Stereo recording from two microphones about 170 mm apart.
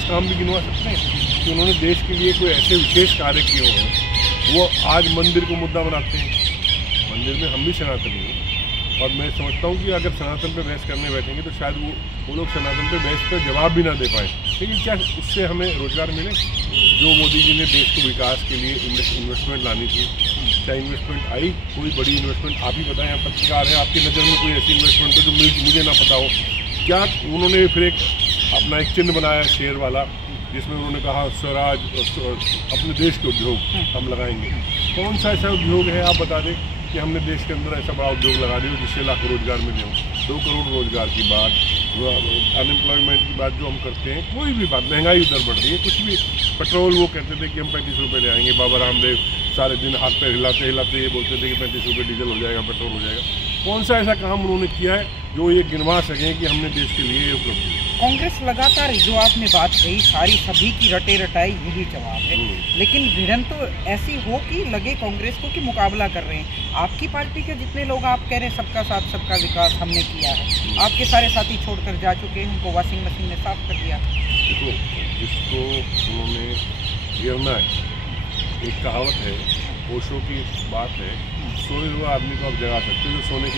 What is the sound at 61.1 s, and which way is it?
Speech, 5° right (ahead or behind).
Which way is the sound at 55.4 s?
20° left (ahead or behind).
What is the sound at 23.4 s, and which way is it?
Speech, 20° left (ahead or behind).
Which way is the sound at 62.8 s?
10° right (ahead or behind).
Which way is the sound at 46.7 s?
15° left (ahead or behind).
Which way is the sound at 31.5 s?
25° left (ahead or behind).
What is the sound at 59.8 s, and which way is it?
Speech, 20° left (ahead or behind).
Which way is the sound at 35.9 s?
20° left (ahead or behind).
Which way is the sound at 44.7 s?
20° left (ahead or behind).